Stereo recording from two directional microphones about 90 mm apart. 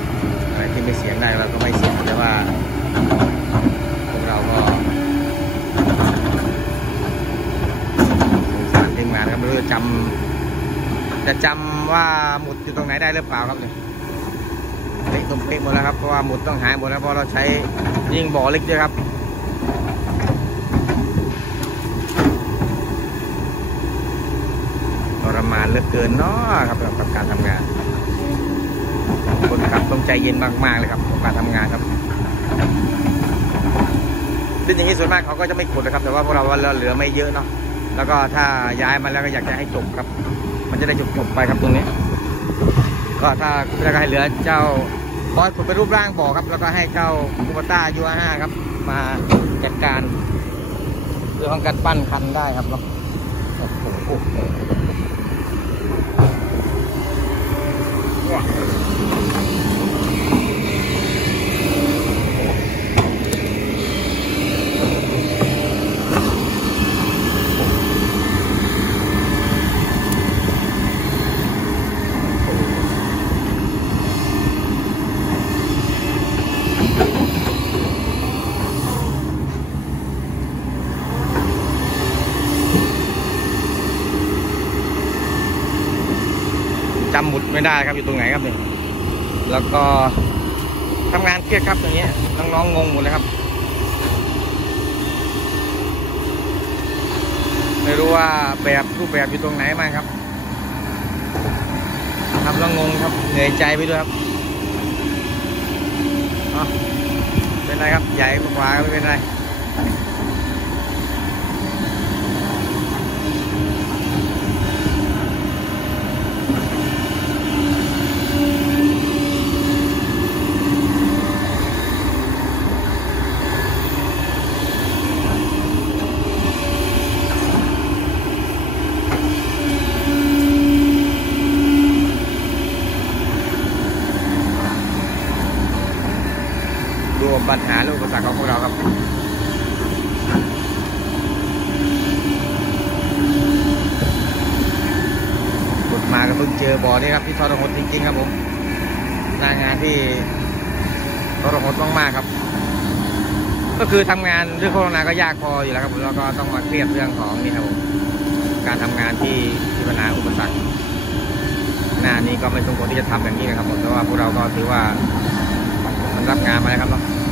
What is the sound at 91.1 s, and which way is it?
Speech, 15° right (ahead or behind).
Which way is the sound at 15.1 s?
30° right (ahead or behind).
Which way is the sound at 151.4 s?
30° right (ahead or behind).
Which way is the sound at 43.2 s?
25° right (ahead or behind).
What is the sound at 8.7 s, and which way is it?
Vehicle, 30° right (ahead or behind).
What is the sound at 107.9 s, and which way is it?
Speech, 25° right (ahead or behind).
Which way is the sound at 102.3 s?
35° right (ahead or behind).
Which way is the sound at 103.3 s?
5° right (ahead or behind).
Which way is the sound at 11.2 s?
25° right (ahead or behind).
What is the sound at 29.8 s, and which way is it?
Speech, 25° right (ahead or behind).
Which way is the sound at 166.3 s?
20° right (ahead or behind).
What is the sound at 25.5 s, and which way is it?
Speech, 25° right (ahead or behind).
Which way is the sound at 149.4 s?
35° right (ahead or behind).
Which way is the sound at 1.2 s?
30° right (ahead or behind).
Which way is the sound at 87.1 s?
10° right (ahead or behind).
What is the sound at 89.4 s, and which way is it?
Speech, 15° right (ahead or behind).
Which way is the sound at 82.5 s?
35° right (ahead or behind).